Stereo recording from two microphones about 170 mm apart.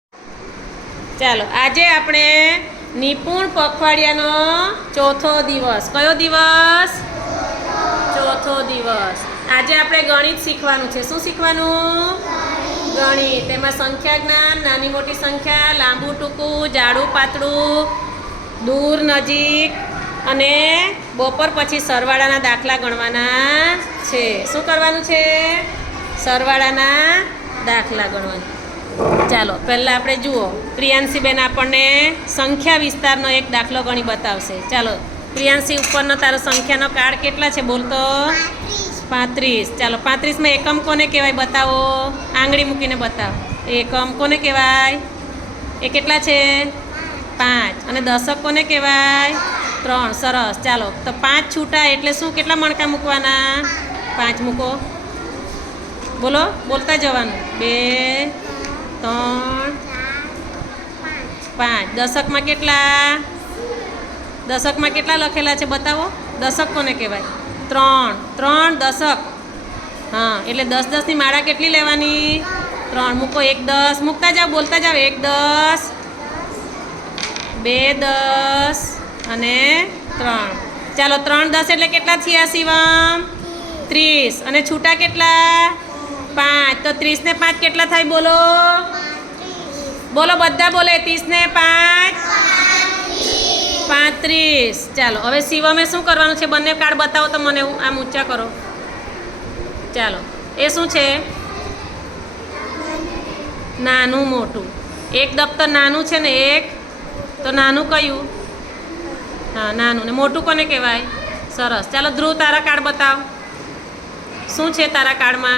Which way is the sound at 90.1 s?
Centre (ahead or behind).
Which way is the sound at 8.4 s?
15° right (ahead or behind).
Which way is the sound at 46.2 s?
Centre (ahead or behind).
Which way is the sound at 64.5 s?
Centre (ahead or behind).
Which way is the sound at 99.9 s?
Centre (ahead or behind).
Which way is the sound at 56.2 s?
Centre (ahead or behind).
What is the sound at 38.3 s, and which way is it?
A child's voice, 15° right (ahead or behind).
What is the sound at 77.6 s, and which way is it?
A woman's voice, centre (ahead or behind).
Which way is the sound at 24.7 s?
10° right (ahead or behind).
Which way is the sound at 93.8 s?
Centre (ahead or behind).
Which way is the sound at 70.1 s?
5° right (ahead or behind).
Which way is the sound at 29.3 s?
10° right (ahead or behind).